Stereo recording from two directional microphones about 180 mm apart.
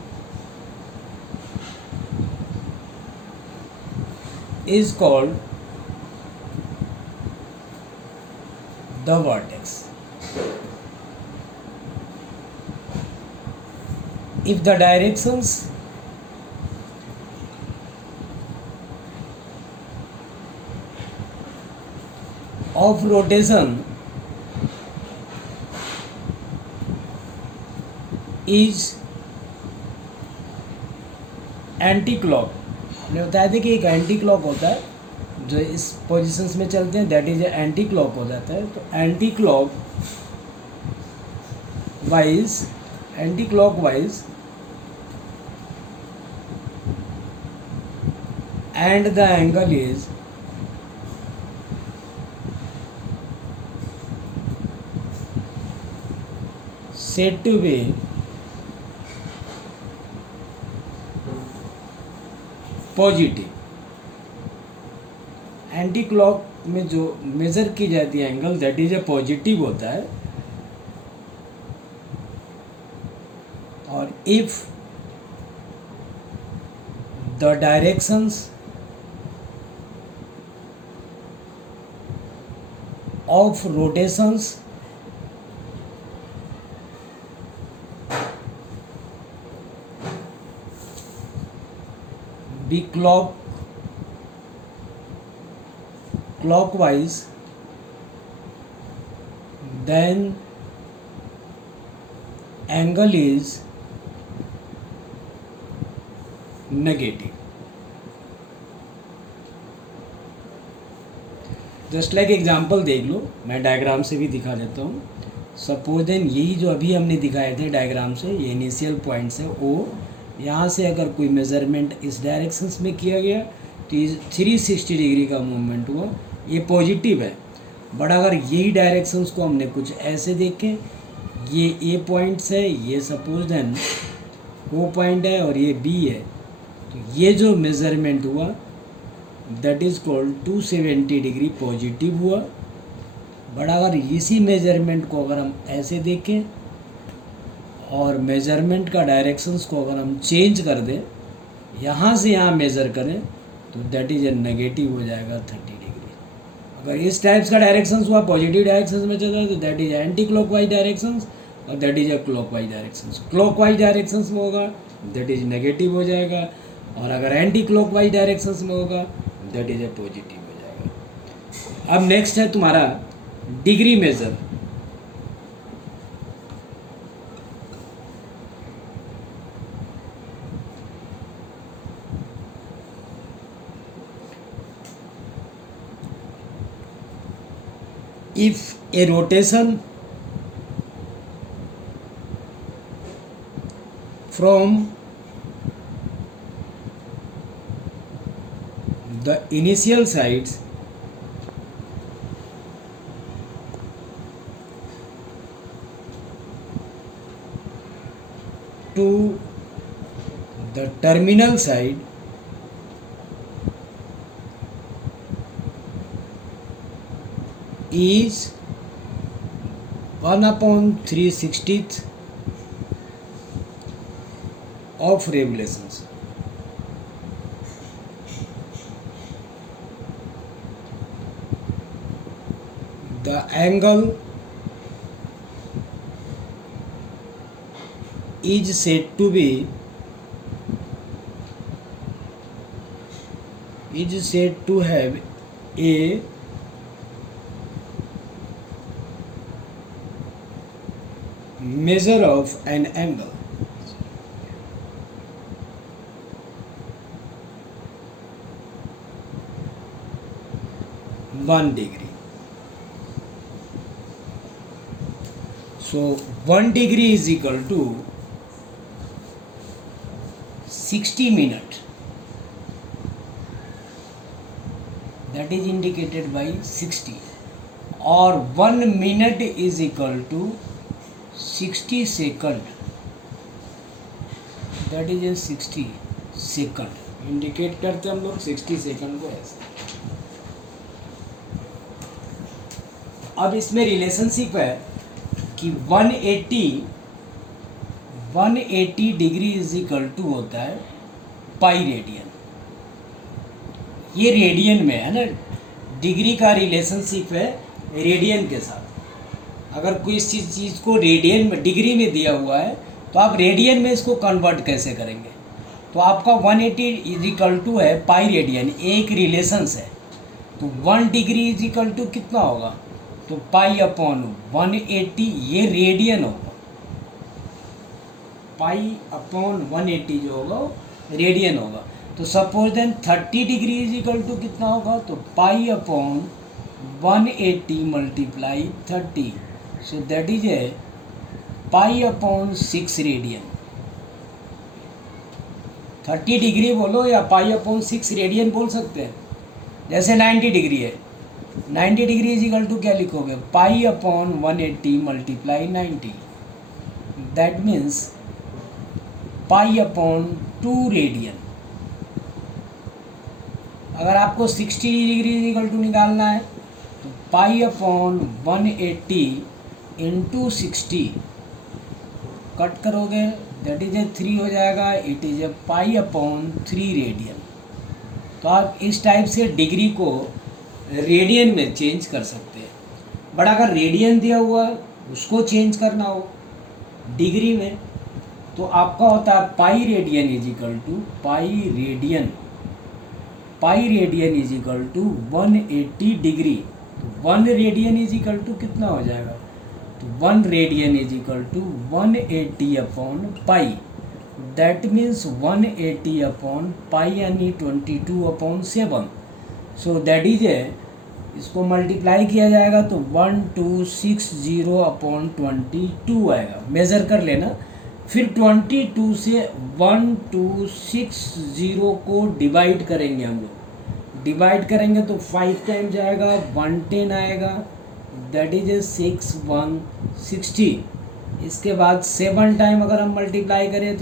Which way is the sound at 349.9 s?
60° right (ahead or behind).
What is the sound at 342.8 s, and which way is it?
A man's voice, 55° right (ahead or behind).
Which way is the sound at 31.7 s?
50° right (ahead or behind).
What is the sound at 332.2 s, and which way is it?
Speech, 60° right (ahead or behind).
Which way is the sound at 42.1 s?
60° right (ahead or behind).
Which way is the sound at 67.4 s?
60° right (ahead or behind).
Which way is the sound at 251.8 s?
55° right (ahead or behind).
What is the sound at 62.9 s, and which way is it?
Speech, 50° right (ahead or behind).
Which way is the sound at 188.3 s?
60° right (ahead or behind).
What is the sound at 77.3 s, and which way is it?
Speech, 55° right (ahead or behind).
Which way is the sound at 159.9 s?
55° right (ahead or behind).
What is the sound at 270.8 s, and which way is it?
A man's voice, 60° right (ahead or behind).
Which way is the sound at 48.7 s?
55° right (ahead or behind).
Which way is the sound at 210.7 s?
55° right (ahead or behind).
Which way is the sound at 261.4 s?
55° right (ahead or behind).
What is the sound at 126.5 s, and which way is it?
A man's voice, 60° right (ahead or behind).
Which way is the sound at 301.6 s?
65° right (ahead or behind).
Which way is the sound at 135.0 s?
60° right (ahead or behind).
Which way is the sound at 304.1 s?
60° right (ahead or behind).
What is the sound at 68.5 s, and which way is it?
Speech, 55° right (ahead or behind).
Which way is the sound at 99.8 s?
55° right (ahead or behind).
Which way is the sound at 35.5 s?
60° right (ahead or behind).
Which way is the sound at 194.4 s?
60° right (ahead or behind).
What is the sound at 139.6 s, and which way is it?
Speech, 60° right (ahead or behind).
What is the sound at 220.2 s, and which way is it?
Speech, 60° right (ahead or behind).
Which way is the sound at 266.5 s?
65° right (ahead or behind).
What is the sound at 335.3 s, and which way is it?
Speech, 60° right (ahead or behind).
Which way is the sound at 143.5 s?
60° right (ahead or behind).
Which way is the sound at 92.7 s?
60° right (ahead or behind).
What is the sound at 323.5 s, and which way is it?
Speech, 60° right (ahead or behind).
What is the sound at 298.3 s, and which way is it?
Speech, 60° right (ahead or behind).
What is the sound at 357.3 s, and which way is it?
A man's voice, 55° right (ahead or behind).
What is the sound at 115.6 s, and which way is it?
A man's voice, 60° right (ahead or behind).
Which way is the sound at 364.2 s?
60° right (ahead or behind).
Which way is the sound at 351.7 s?
55° right (ahead or behind).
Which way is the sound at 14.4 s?
55° right (ahead or behind).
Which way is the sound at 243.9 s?
65° right (ahead or behind).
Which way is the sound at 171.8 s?
60° right (ahead or behind).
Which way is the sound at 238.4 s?
60° right (ahead or behind).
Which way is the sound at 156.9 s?
60° right (ahead or behind).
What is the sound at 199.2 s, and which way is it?
Speech, 55° right (ahead or behind).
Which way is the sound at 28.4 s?
55° right (ahead or behind).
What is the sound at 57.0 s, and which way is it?
Speech, 55° right (ahead or behind).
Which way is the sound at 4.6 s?
60° right (ahead or behind).